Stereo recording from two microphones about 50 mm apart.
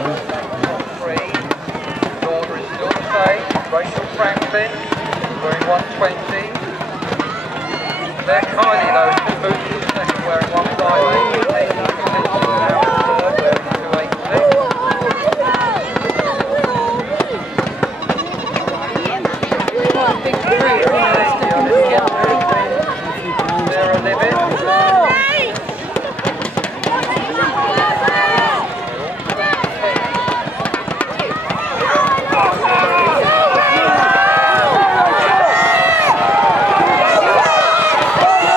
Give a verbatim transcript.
Three. Order is still the same. Rachel Franklin, wearing one twenty. Claire Kylie, though, is moved to the second, wearing one five eight.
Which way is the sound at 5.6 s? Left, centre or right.
Centre.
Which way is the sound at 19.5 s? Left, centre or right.
Centre.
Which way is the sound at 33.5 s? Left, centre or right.
Right.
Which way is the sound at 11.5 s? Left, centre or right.
Right.